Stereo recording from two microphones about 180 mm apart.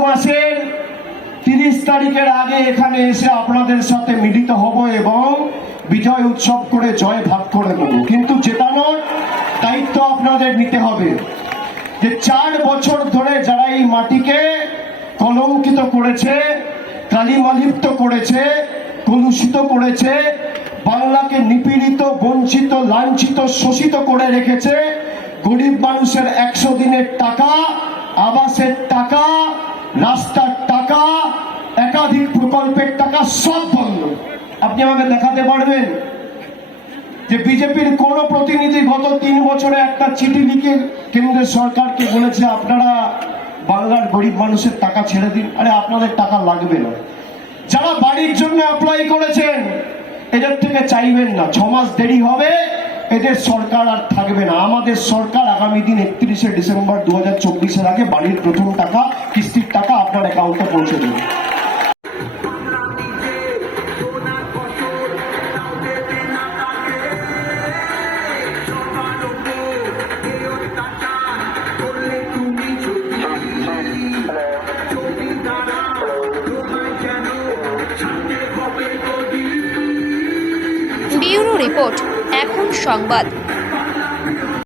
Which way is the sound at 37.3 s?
65° left (ahead or behind).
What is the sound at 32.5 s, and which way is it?
A man's voice, 65° left (ahead or behind).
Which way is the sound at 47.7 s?
60° left (ahead or behind).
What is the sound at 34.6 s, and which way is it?
A man's voice, 60° left (ahead or behind).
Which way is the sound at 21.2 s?
65° left (ahead or behind).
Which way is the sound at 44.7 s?
60° left (ahead or behind).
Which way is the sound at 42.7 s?
60° left (ahead or behind).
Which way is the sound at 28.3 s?
65° left (ahead or behind).